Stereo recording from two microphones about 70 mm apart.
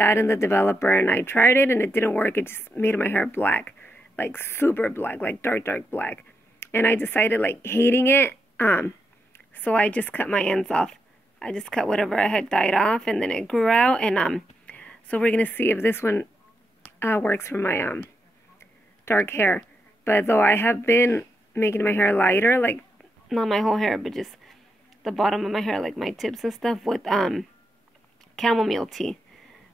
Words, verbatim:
that in the developer, and I tried it and it didn't work. It just made my hair black, like super black, like dark, dark black. And I decided like hating it, um, so I just cut my ends off. I just cut whatever I had dyed off, and then it grew out. And um, so we're gonna see if this one uh, works for my um dark hair. But though I have been making my hair lighter, like not my whole hair, but just the bottom of my hair, like my tips and stuff, with um chamomile tea.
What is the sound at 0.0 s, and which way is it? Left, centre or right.
Speech, left.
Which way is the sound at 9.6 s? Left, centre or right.
Left.